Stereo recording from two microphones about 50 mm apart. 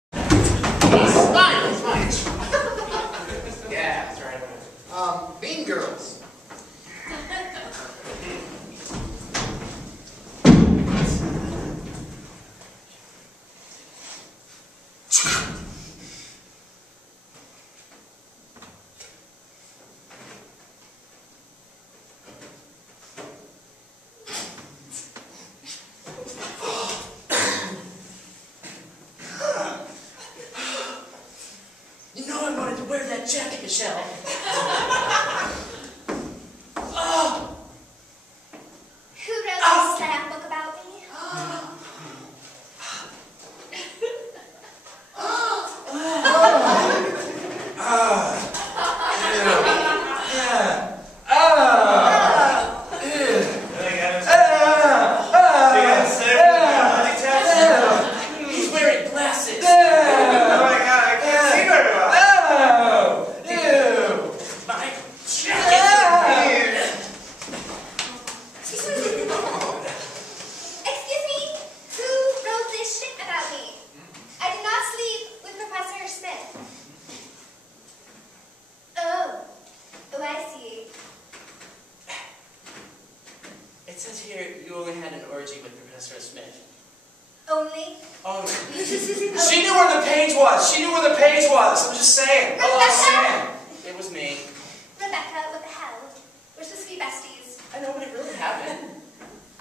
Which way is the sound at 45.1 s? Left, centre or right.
Centre.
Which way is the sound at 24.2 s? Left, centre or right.
Centre.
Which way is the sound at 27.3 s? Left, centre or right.
Right.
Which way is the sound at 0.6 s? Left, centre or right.
Centre.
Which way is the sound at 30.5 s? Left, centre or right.
Centre.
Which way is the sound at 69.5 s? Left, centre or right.
Centre.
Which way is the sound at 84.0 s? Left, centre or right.
Centre.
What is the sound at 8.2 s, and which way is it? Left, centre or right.
Drawer open or close, centre.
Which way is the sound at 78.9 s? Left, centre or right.
Centre.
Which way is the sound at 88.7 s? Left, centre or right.
Centre.